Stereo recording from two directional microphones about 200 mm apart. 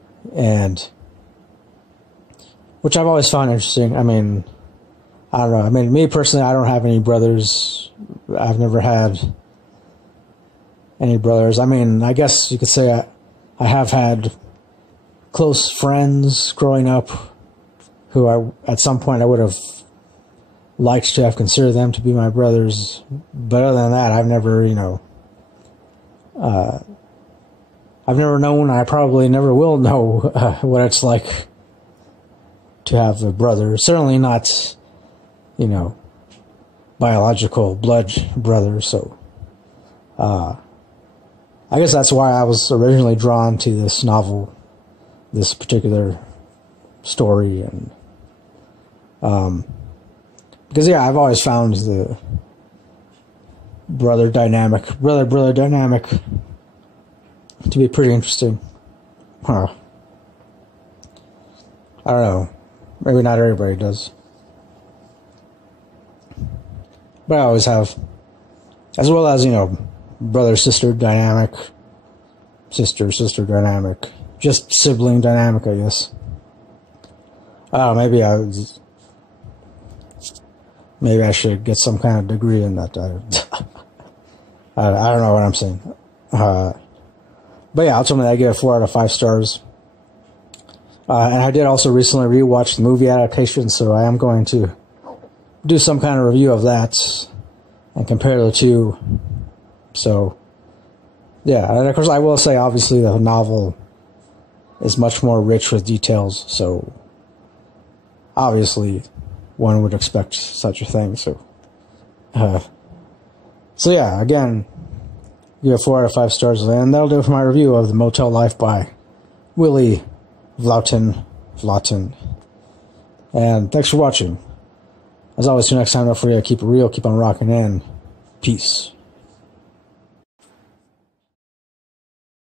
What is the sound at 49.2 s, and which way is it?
Speech, 25° left (ahead or behind).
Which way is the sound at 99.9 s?
25° left (ahead or behind).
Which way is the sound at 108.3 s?
25° left (ahead or behind).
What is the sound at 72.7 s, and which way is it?
Speech, 25° left (ahead or behind).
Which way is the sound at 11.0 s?
30° left (ahead or behind).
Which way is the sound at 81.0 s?
30° left (ahead or behind).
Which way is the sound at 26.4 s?
25° left (ahead or behind).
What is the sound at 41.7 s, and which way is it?
A man's voice, 25° left (ahead or behind).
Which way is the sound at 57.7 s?
30° left (ahead or behind).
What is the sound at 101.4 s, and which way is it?
Speech, 25° left (ahead or behind).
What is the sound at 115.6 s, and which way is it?
Speech, 20° left (ahead or behind).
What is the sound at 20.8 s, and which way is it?
A man's voice, 25° left (ahead or behind).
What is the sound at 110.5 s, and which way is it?
Speech, 30° left (ahead or behind).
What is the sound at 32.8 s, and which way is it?
A man's voice, 25° left (ahead or behind).